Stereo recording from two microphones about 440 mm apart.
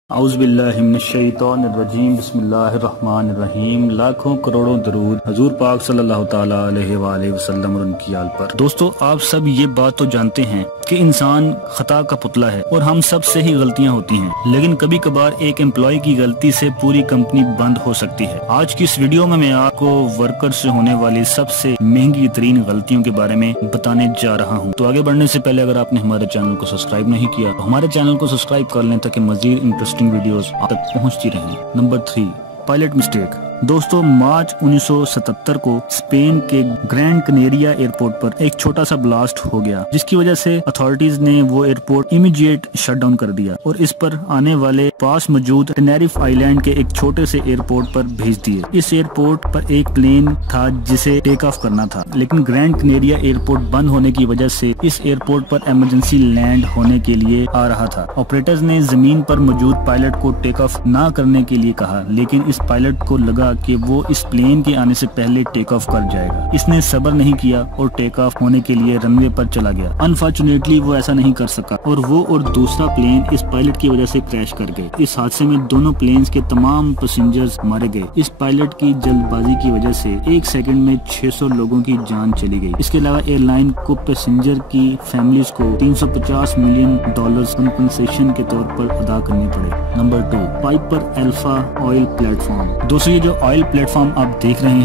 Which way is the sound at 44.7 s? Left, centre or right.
Right.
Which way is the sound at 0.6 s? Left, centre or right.
Centre.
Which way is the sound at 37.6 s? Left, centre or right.
Right.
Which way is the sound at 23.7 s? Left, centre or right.
Right.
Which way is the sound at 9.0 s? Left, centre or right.
Right.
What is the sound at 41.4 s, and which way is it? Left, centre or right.
Speech, right.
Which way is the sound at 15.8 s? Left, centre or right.
Right.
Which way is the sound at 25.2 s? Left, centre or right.
Centre.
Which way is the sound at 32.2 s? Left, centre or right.
Centre.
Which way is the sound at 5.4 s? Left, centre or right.
Centre.